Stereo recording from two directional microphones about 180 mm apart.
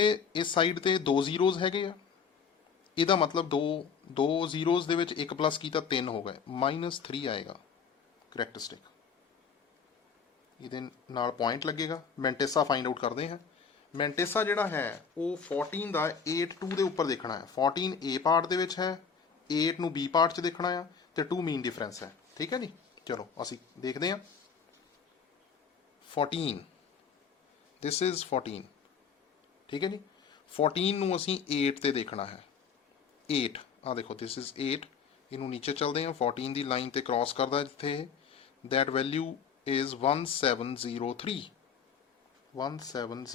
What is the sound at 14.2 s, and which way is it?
Speech, 10° left (ahead or behind).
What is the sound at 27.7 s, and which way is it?
Speech, 35° left (ahead or behind).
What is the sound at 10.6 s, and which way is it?
Speech, 25° left (ahead or behind).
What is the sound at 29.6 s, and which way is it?
Speech, 25° left (ahead or behind).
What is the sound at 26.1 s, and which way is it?
Speech, 30° left (ahead or behind).